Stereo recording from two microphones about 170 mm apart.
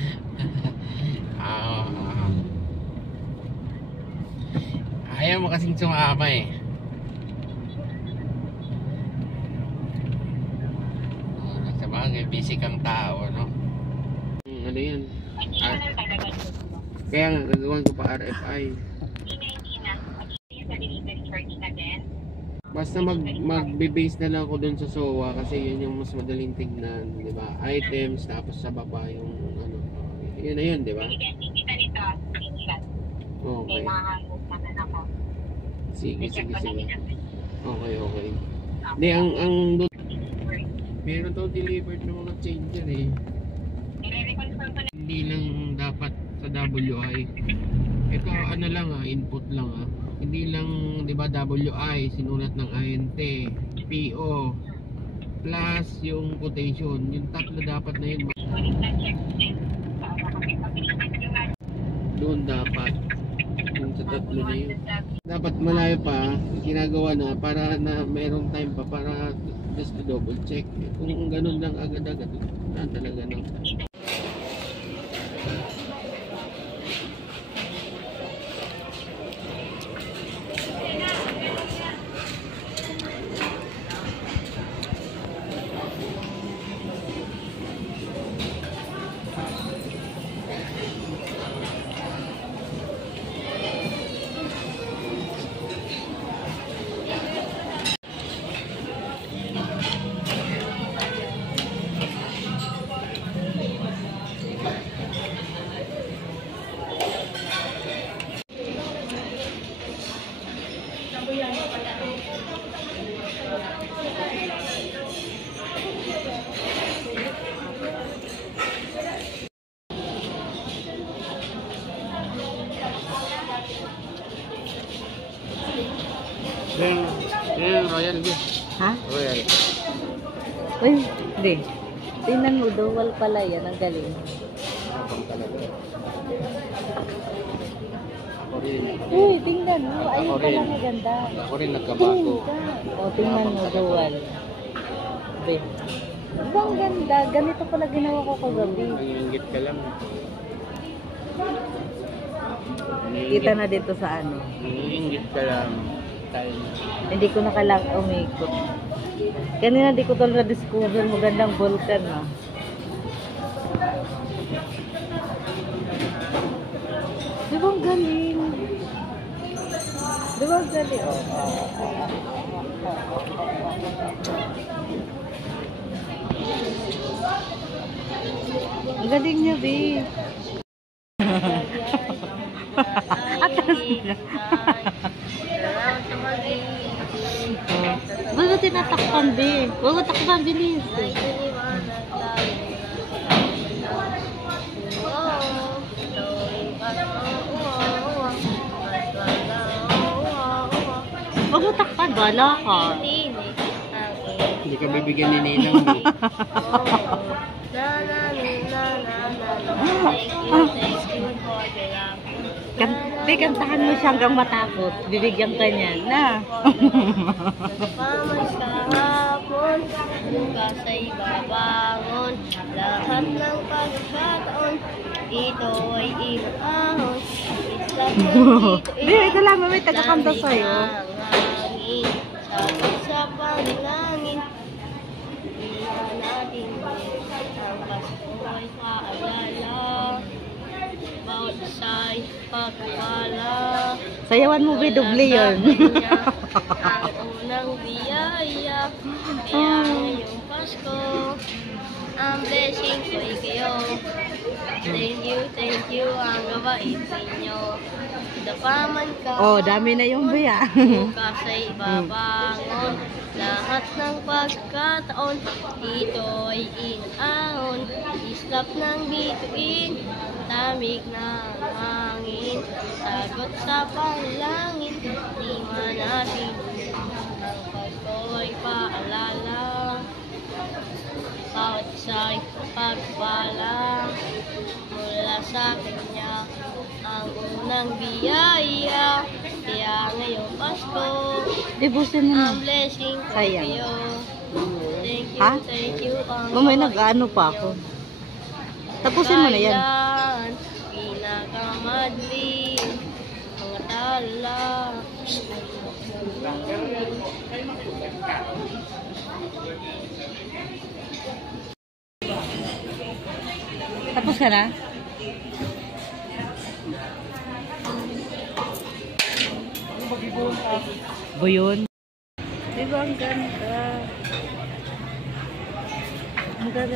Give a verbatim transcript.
uh, ayaw mo kasing sumama eh. Uh, sa bagay, busy kang tao, no? Ano yan? Ah, kaya nga, gagawin ko pa R F I. Basta mag magbe-base na lang ako dun sa S O A kasi yun yung mas madaling tignan, di ba? Items, tapos sa baba yung ano, yun na yun, di ba? Okay. Sige, sige, sige. Okay, okay. Hindi, ang, ang meron daw delivered ng mga changer eh. Hindi lang dapat sa W I. Ito, ano lang ah, input lang ah. Hindi lang, di ba, W I, sinulat ng I N T, P O, plus yung quotation. Yung tatlo dapat na yun. Doon dapat. Yung sa tatlo na yun. Dapat malayo pa, ginagawa na para na merong time pa para just to double check. Kung ganun lang agad-agad, na talaga na. Yang, yang Royal dia. Ha? Royal. Uy, di. Tingnan mo, dual pala yan. Ang galing. Abang talaga. Ako rin. Uy, tingnan mo. Ayun pala maganda. Ako rin nagkabago. O, tingnan mo, dual. Di. Ang ganda. Ganito pala ginawa ko kagabi. Nanginggit ka lang. Kita na dito sa ano. Nanginggit ka lang. Hindi ko na kailangan umikot. Kanina di ko talaga discover magandang Vulcan, no? Di ba ang galing? Di ba ang galing? Oh. Ang galing niya, babe. Ba't ba tinatakpan, be? Huwag mo takpan, bilis. Huwag mo takpan, bala ka. Hindi ka bibigyan ni Ninang. Be, kantahan mo siya hanggang matapos. Bibigyan ka niya na. Pamas kahapon, bukas ay babangon. Lahat ng pagkataon, ito ay inuahon. Be, ito lang, may tagakanta sa'yo. Sabot sa panalangin, iha natin ang Pasko ay paalala. Bawat isa'y pagpala. Sayawan mo, be, doble yun. Ang unang biyaya, kaya ngayong Pasko, ang blessing ko ay kayo. Thank you, thank you, ang gabait ninyo. Dapaman ka. Oh, dami na yung biya. Bukas ay babangon. Lahat ng pagkataon, ito ay inaon. Islap ng bituin, tamig ng hangin. Sagot sa panalangin, di man natin. Ang Pasko ay paalala. Bawat isa'y pagpala. Mula sa kanya ang unang biyaya. Kaya ngayong Pasko, ang blessing ko kayo. Thank you, ha? Thank you. Mamay nag-ano pa ako. Tapusin mo na yan. Pinakamadli mga tala. Tapos ka na? Buyon. Diba ang ganda? Ang ganda.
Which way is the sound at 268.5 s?
30° left (ahead or behind).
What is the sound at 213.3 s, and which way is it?
A woman's voice, centre (ahead or behind).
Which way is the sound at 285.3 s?
35° left (ahead or behind).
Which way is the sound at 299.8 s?
30° left (ahead or behind).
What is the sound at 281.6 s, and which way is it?
Child singing, 35° left (ahead or behind).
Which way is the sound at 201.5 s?
5° right (ahead or behind).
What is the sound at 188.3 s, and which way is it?
Speech, 5° right (ahead or behind).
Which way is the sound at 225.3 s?
45° left (ahead or behind).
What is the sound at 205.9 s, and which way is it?
Speech, 10° right (ahead or behind).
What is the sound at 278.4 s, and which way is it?
Speech, 35° left (ahead or behind).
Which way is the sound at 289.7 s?
35° left (ahead or behind).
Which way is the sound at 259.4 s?
25° right (ahead or behind).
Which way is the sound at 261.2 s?
30° left (ahead or behind).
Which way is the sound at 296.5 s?
20° right (ahead or behind).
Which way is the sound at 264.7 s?
25° left (ahead or behind).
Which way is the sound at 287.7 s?
35° left (ahead or behind).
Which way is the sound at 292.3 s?
35° left (ahead or behind).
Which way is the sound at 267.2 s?
30° left (ahead or behind).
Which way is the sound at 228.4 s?
15° right (ahead or behind).